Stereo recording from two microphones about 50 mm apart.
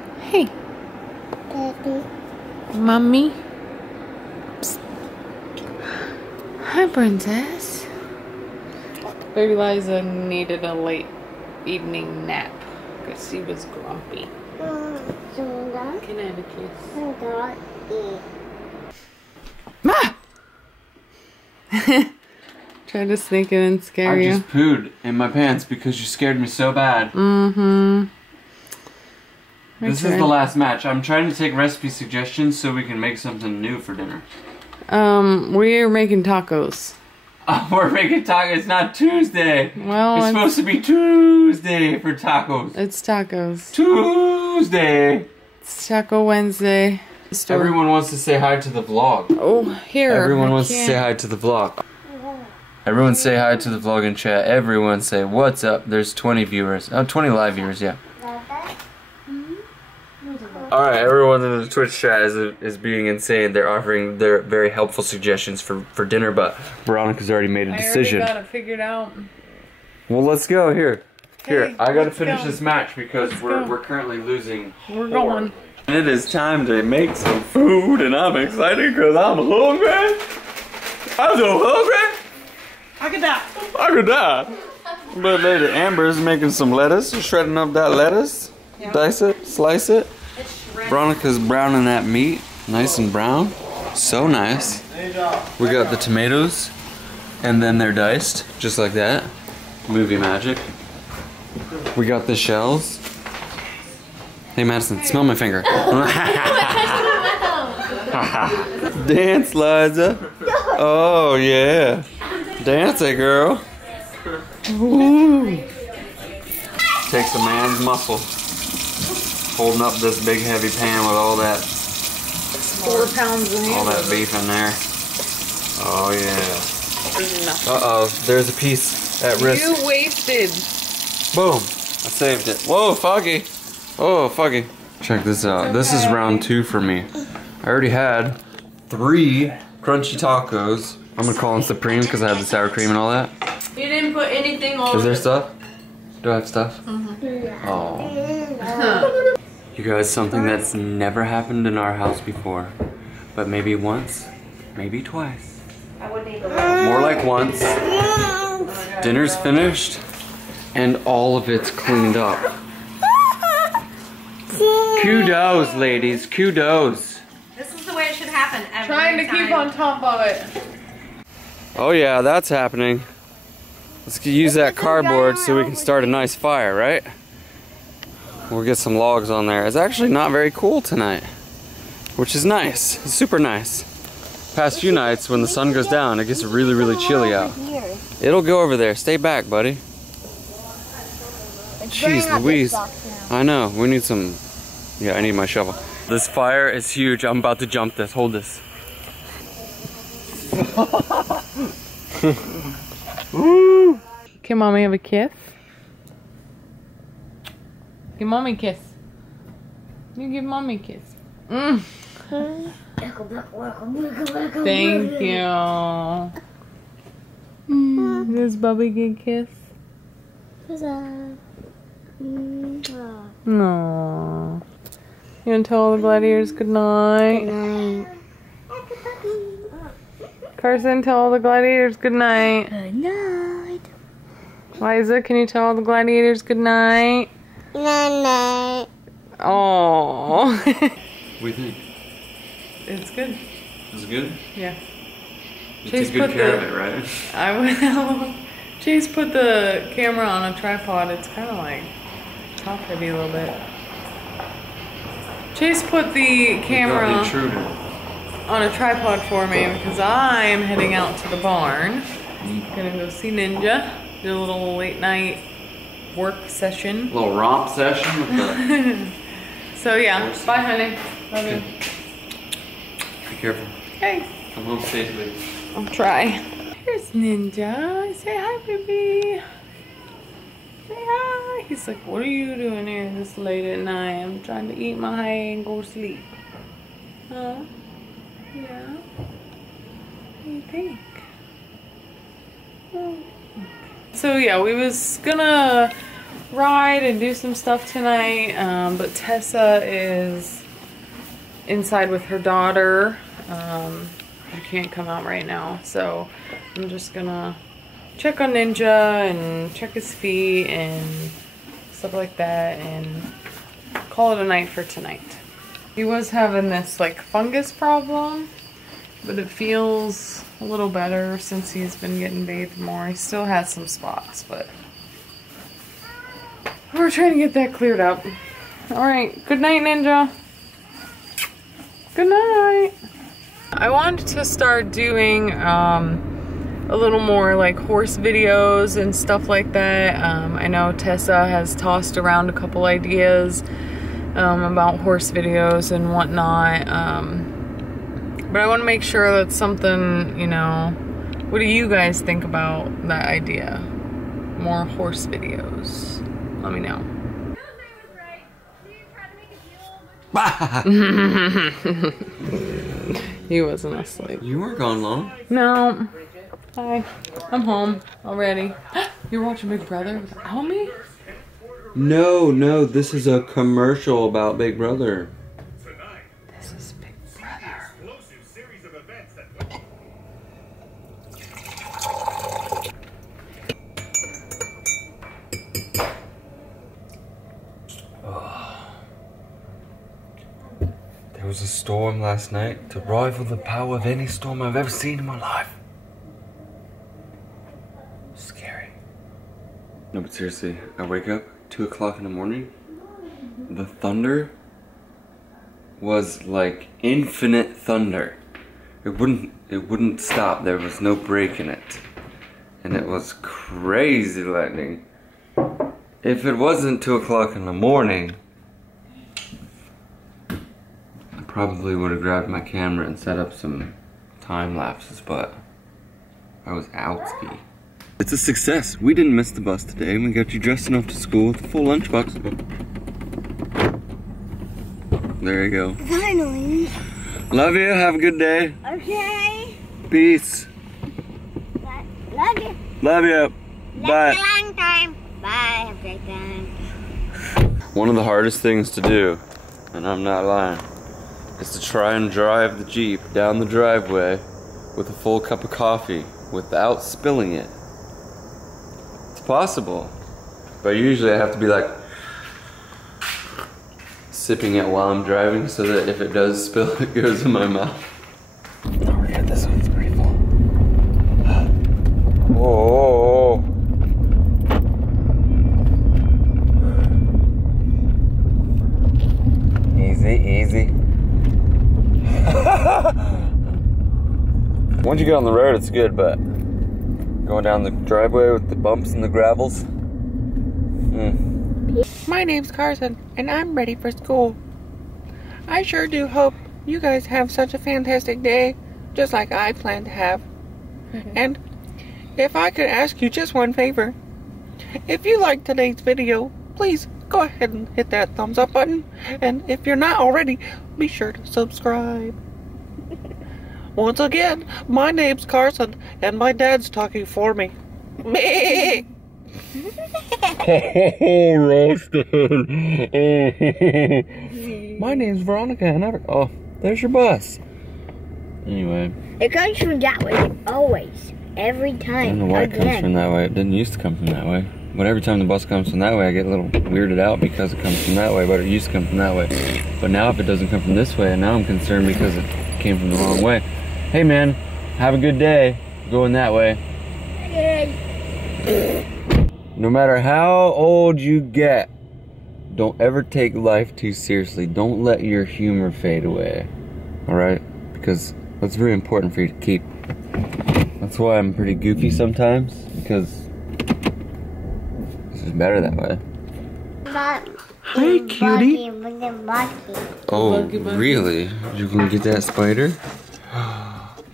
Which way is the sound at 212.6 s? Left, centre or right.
Left.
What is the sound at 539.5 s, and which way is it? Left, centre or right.
Speech, centre.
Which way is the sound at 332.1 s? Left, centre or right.
Left.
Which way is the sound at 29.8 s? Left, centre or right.
Centre.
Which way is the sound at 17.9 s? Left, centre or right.
Centre.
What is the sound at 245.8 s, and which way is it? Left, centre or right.
A woman's voice, centre.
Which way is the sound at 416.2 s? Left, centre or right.
Centre.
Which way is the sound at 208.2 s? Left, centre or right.
Centre.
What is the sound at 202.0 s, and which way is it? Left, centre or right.
Insect, centre.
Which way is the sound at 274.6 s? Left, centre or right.
Centre.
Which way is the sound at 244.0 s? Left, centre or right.
Centre.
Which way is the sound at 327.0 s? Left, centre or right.
Centre.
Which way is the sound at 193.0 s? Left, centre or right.
Left.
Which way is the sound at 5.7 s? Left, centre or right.
Centre.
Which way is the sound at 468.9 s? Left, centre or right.
Centre.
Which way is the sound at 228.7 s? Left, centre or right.
Centre.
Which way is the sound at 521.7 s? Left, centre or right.
Right.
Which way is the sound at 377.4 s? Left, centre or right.
Centre.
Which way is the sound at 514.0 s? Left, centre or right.
Right.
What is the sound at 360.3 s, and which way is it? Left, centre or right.
Speech, centre.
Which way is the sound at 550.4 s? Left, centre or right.
Centre.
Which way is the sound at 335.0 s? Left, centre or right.
Centre.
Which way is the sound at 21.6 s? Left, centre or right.
Centre.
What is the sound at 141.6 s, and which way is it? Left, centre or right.
Speech, left.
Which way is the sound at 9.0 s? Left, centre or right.
Centre.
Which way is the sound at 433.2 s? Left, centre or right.
Centre.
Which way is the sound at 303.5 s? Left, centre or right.
Centre.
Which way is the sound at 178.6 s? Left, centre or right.
Centre.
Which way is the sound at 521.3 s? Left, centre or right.
Right.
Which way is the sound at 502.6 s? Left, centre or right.
Right.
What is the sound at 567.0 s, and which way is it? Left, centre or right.
A child's voice, centre.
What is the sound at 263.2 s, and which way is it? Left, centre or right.
Speech, centre.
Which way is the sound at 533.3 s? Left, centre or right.
Centre.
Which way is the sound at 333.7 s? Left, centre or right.
Centre.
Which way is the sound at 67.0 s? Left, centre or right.
Left.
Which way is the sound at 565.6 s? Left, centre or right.
Left.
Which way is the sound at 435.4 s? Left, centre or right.
Centre.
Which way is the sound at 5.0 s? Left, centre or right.
Centre.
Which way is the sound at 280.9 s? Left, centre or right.
Centre.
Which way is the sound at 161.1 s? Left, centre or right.
Centre.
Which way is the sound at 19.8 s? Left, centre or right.
Centre.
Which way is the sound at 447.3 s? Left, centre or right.
Centre.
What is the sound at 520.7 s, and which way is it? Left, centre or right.
Speech, right.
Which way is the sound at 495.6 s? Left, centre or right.
Right.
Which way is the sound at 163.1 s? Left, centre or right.
Left.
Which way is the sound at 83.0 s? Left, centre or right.
Centre.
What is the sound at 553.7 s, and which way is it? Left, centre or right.
Speech, left.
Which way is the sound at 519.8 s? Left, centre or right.
Centre.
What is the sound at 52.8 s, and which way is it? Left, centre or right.
Speech, centre.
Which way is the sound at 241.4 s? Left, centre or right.
Centre.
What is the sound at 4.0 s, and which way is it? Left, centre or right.
Vehicle, centre.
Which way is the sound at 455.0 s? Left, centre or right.
Centre.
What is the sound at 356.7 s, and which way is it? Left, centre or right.
Speech, centre.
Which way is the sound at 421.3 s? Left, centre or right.
Centre.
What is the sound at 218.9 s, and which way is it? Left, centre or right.
Speech, left.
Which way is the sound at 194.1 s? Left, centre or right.
Left.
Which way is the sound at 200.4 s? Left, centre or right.
Centre.